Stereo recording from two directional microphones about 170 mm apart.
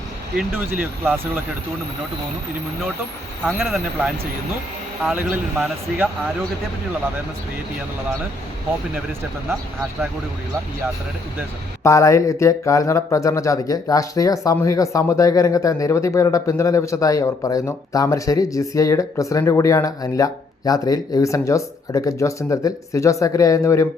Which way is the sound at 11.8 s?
15° left (ahead or behind).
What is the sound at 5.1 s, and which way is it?
A man's voice, 10° right (ahead or behind).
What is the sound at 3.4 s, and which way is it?
Speech, centre (ahead or behind).